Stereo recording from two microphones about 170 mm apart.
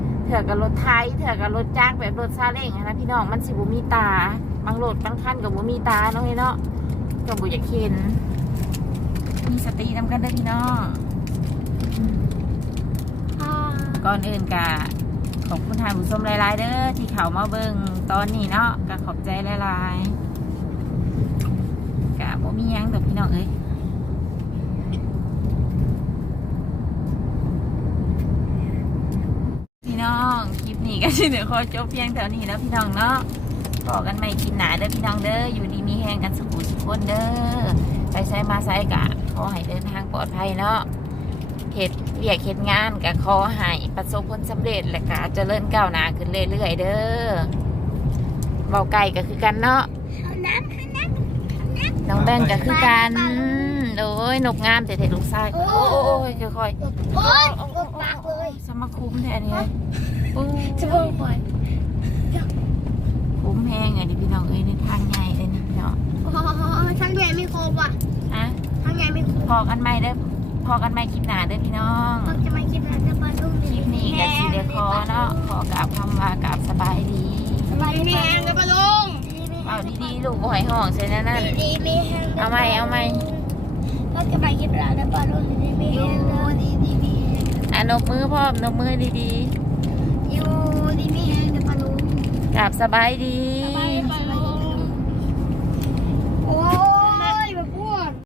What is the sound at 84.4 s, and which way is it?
Speech, 30° right (ahead or behind).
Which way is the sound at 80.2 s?
Centre (ahead or behind).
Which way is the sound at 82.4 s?
10° right (ahead or behind).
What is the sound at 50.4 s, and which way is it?
Speech, 60° right (ahead or behind).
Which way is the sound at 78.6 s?
45° right (ahead or behind).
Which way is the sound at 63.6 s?
20° left (ahead or behind).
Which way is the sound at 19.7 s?
10° left (ahead or behind).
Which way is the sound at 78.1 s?
45° right (ahead or behind).